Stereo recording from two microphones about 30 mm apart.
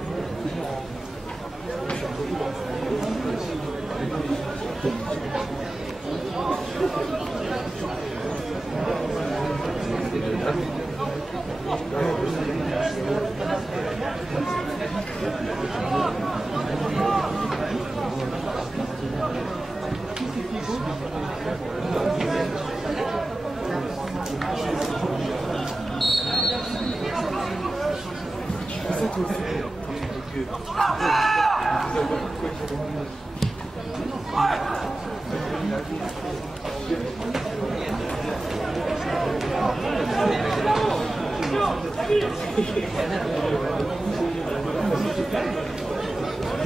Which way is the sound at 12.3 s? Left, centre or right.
Centre.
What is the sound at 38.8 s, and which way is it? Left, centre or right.
Chatter, centre.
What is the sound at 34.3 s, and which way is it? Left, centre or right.
Chatter, centre.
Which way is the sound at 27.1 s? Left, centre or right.
Centre.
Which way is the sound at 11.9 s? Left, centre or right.
Centre.